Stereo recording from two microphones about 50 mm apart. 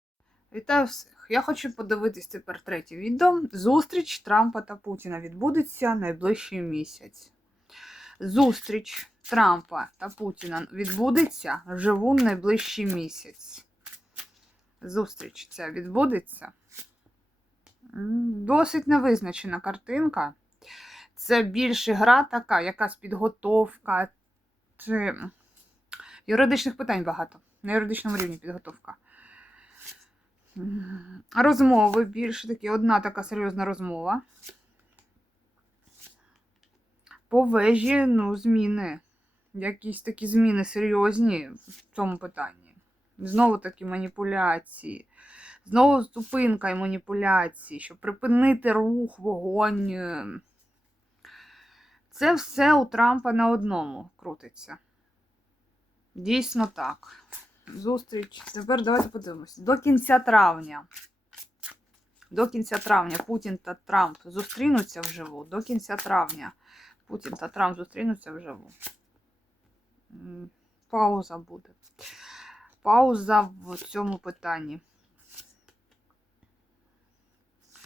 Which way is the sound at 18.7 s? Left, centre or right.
Centre.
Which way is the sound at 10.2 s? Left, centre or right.
Centre.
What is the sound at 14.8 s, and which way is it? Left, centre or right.
Speech, centre.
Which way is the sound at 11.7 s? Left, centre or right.
Right.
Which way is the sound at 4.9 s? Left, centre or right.
Right.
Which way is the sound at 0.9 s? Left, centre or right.
Centre.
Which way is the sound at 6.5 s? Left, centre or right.
Centre.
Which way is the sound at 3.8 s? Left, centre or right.
Centre.